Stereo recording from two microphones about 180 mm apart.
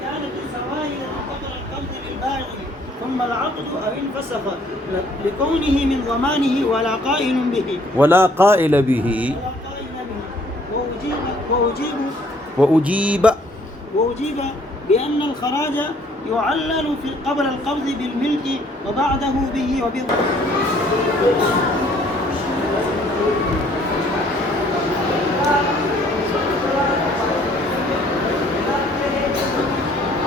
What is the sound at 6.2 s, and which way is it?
A man's voice, 5° left (ahead or behind).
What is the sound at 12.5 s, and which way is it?
A man's voice, 5° right (ahead or behind).